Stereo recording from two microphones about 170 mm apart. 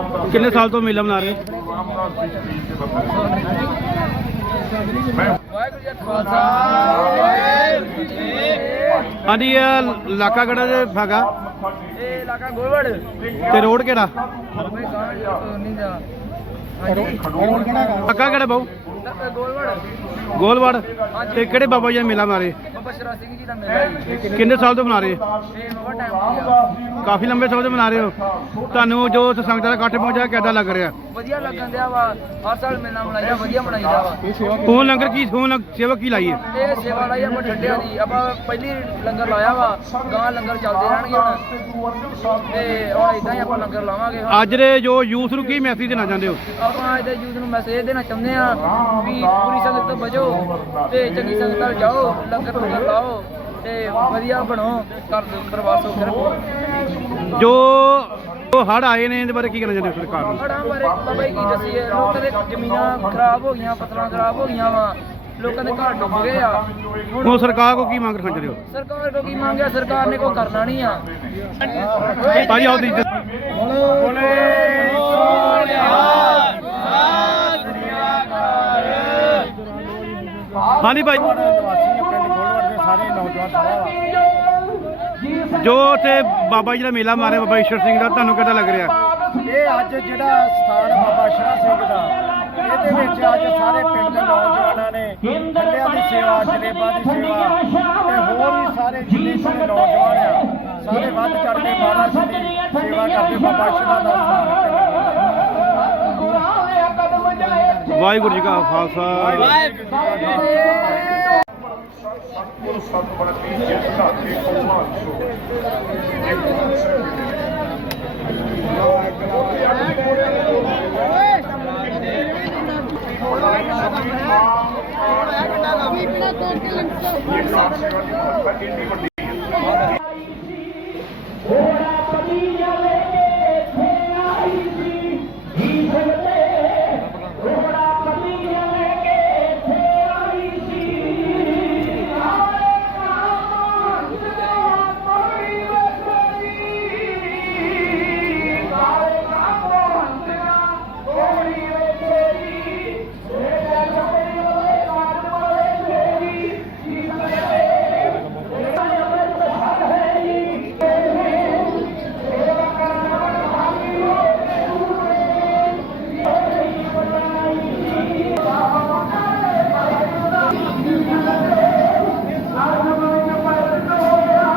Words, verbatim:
कितने साल तो मेला मना रहे? हाँ जी, इलाका किहड़ा हैगा? इलाका गोलवड़ ते रोड किहड़ा? इलाका किहड़ा बहु? गोलवड़ ते किहड़े बाबा जी मेला मना रहे? कितने साल तो मना रहे? काफ़ी लंबे समय तो मना रहे हो। ਤੁਹਾਨੂੰ जो संगत का इकट्ठ पहुंचा किदा लग रहा? ਵਧੀਆ ਲੱਗਣ ਦਿਆ ਵਾ। हर साल मेला मनाइदा ਵਧੀਆ ਮਨਾਈਦਾ ਵਾ। ਹੁਣ ਲੰਗਰ ਕੀ ਹੁਣ ਸੇਵਾ ਕੀ ਲਾਈ ਹੈ? ਇਹ ਸੇਵਾ ਲਾਈ ਆਪਾਂ ਠੰਡਿਆਂ ਦੀ। ਆਪਾਂ ਪਹਿਲੀ ਲੰਗਰ ਲਾਇਆ ਵਾ, ਗਾਂ ਲੰਗਰ ਚੱਲਦੇ ਰਹਿਣਗੇ ਹੁਣ ਤੇ ਹੁਣ ਇਦਾਂ ਹੀ ਆਪਾਂ ਲੰਗਰ ਲਾਵਾਂਗੇ। ਅੱਜ ਦੇ ਜੋ ਯੂਥ ਨੂੰ ਕੀ ਮੈਸੇਜ ਦੇਣਾ ਚਾਹੁੰਦੇ ਹੋ? ਆਪਾਂ ਅੱਜ ਦੇ ਯੂਥ ਨੂੰ ਮੈਸੇਜ ਦੇਣਾ ਚਾਹੁੰਦੇ ਆ ਵੀ ਪੂਰੀ ਸੰਗਤ ਤੋਂ ਬਚੋ ਤੇ ਚੰਗੀ ਸੰਗਤ ਨਾਲ ਜਾਓ, ਲੰਗਰ ਲੰਗਰ ਲਾਓ ਤੇ ਵਧੀਆ ਬਣੋ, ਘਰ ਪਰਿਵਾਰ ਸੁਖ ਰੱਖੋ। ਜੋ ਹੜ ਆਏ ਨੇ ਇਹਦੇ ਬਾਰੇ ਕੀ ਕਹਿਣਾ ਚਾਹੁੰਦੇ ਹੋ ਸਰਕਾਰ ਨੂੰ? ਹੜਾਂ ਬਾਰੇ ਬਾਬਾ ਜੀ ਕੀ ਦੱਸੀਏ, ਲੋਕਾਂ ਦੇ ਜ਼ਮੀਨਾਂ ਖਰਾਬ ਹੋ ਗਈਆਂ, ਫਸਲਾਂ ਖਰਾਬ ਹੋ ਗਈਆਂ ਵਾ, ਲੋਕਾਂ ਦੇ ਘਰ ਡੁੱਬ ਗਏ ਆ। ਹੁਣ ਸਰਕਾਰ ਕੋ ਕੀ ਮੰਗ ਰੱਖਣਾ ਚਾਹੁੰਦੇ ਹੋ? ਸਰਕਾਰ ਕੋ ਕੀ ਮੰਗਿਆ, ਸਰਕਾਰ ਨੇ ਕੋਈ ਕਰਨਾ ਨਹੀਂ ਆ। ਭਾਜੀ ਆਓ ਦੀ ਬੋਲੇ हाँ जी भाई, जो इत्थे बाबा जी का मेला मारे बाबा ईश्वर सिंह का, तुहानूं किहदा लग रहा? ये अज जिहड़ा स्थान बाबा ईश्वर सिंह का, ਇਹਦੇ ਵਿੱਚ ਅੱਜ ਸਾਰੇ ਪਿੰਡ ਦੇ ਨੌਜਵਾਨਾਂ ਨੇ ਠੰਡਿਆਂ ਦੀ ਸੇਵਾ, ਜਲੇਬਾਂ ਦੀ ਸੇਵਾ ਤੇ ਹੋਰ ਵੀ ਸਾਰੇ ਜਿੰਨੇ ਸਾਰੇ ਨੌਜਵਾਨ ਆ, ਸਾਰੇ ਵੱਧ ਚੜ੍ਹ ਕੇ ਬਾਬਾ ਜੀ ਦੀ ਸੇਵਾ ਕਰਦੇ ਬਾਬਾ ਈਸ਼ਵਰ ਦਾ ਸਥਾਨ। ਵਾਹਿਗੁਰੂ ਜੀ ਕਾ ਖਾਲਸਾ।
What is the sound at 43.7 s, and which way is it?
Speech, centre (ahead or behind).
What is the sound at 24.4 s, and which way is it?
Speech, 5° left (ahead or behind).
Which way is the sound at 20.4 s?
5° left (ahead or behind).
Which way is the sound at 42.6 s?
Centre (ahead or behind).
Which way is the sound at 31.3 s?
10° right (ahead or behind).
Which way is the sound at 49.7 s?
10° right (ahead or behind).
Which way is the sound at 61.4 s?
Centre (ahead or behind).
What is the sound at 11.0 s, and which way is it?
Speech, 25° left (ahead or behind).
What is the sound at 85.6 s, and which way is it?
A man's voice, 5° left (ahead or behind).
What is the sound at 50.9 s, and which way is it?
Speech, 5° right (ahead or behind).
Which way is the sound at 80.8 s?
5° left (ahead or behind).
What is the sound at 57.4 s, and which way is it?
Speech, 5° left (ahead or behind).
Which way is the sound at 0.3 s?
5° left (ahead or behind).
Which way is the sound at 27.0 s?
5° left (ahead or behind).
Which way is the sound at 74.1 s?
Centre (ahead or behind).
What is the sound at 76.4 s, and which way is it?
Crowd, 40° left (ahead or behind).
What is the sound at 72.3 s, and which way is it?
Speech, 5° left (ahead or behind).